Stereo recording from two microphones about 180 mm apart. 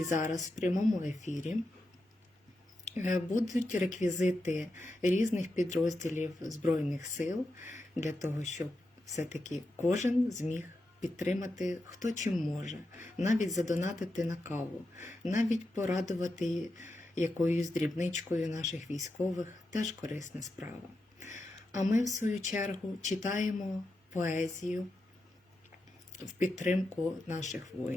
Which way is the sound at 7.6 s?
40° left (ahead or behind).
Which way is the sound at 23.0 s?
45° left (ahead or behind).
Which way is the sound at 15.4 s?
45° left (ahead or behind).